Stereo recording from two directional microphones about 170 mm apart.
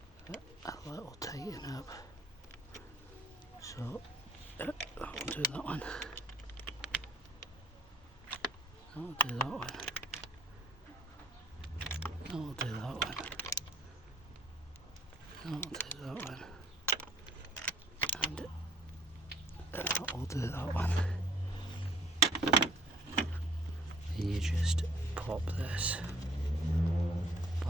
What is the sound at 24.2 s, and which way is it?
Speech, centre (ahead or behind).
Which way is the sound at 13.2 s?
10° left (ahead or behind).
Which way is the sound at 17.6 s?
5° left (ahead or behind).